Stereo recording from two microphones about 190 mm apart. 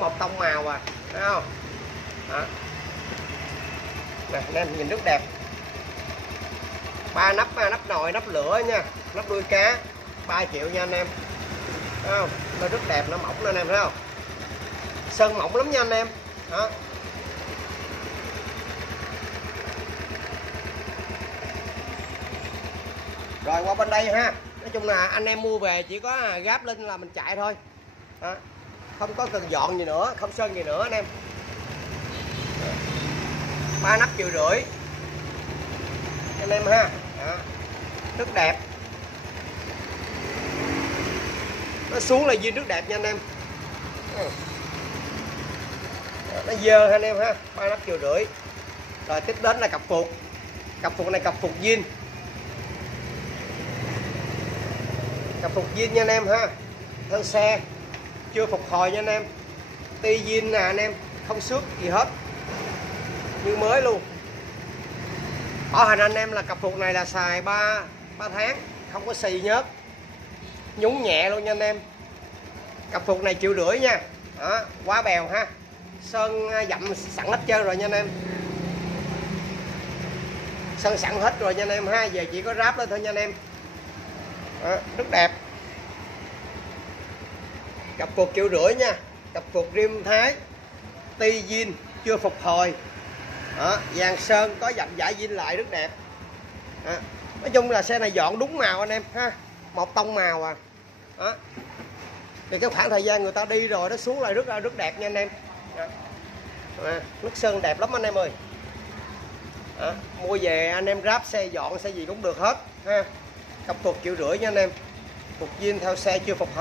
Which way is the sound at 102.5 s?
25° left (ahead or behind).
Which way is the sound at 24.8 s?
20° left (ahead or behind).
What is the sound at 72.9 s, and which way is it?
A man's voice, 5° left (ahead or behind).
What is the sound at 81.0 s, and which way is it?
A man's voice, centre (ahead or behind).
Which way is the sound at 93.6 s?
5° left (ahead or behind).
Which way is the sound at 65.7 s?
5° left (ahead or behind).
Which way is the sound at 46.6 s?
5° left (ahead or behind).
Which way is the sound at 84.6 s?
5° left (ahead or behind).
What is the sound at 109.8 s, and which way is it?
Speech, 5° left (ahead or behind).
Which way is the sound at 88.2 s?
5° left (ahead or behind).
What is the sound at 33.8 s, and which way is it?
Speech, centre (ahead or behind).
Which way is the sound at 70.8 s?
Centre (ahead or behind).